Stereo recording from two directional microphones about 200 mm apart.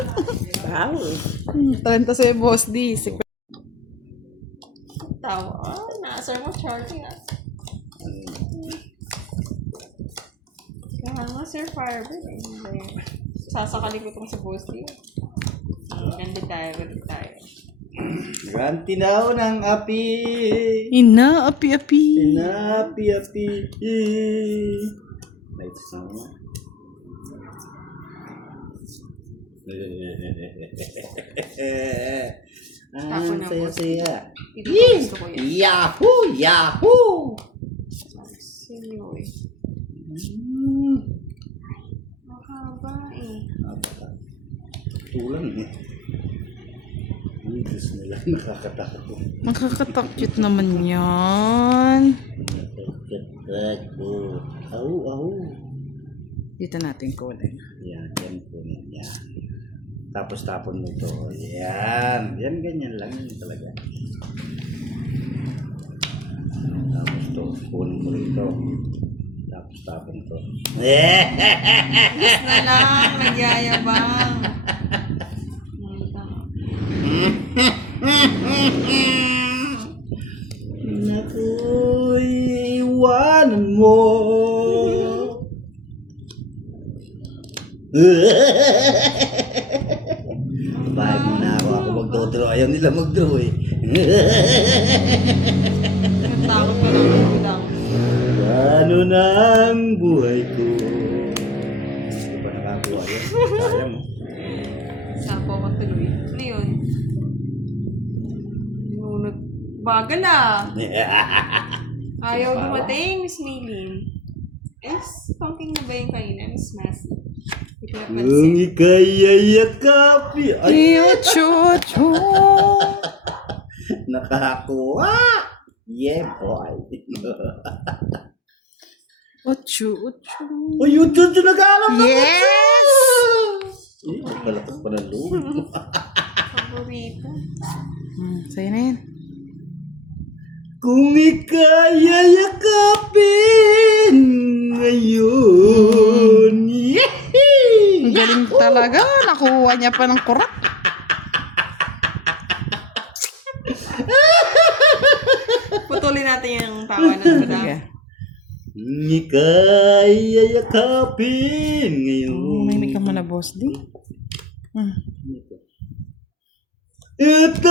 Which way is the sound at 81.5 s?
35° right (ahead or behind).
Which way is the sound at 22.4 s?
40° right (ahead or behind).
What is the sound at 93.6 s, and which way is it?
Laughter, 35° right (ahead or behind).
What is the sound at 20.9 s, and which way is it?
A woman's voice, 45° left (ahead or behind).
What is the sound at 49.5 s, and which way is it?
Speech, 55° left (ahead or behind).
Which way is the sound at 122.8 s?
35° right (ahead or behind).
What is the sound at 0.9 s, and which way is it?
Speech, 10° left (ahead or behind).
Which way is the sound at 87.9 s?
35° right (ahead or behind).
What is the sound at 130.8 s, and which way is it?
Female singing, 35° right (ahead or behind).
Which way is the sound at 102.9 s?
35° right (ahead or behind).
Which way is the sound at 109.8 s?
35° right (ahead or behind).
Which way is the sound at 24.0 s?
40° right (ahead or behind).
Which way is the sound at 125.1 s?
35° right (ahead or behind).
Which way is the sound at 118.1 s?
35° right (ahead or behind).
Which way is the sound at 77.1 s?
35° right (ahead or behind).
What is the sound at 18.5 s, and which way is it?
Speech, 40° right (ahead or behind).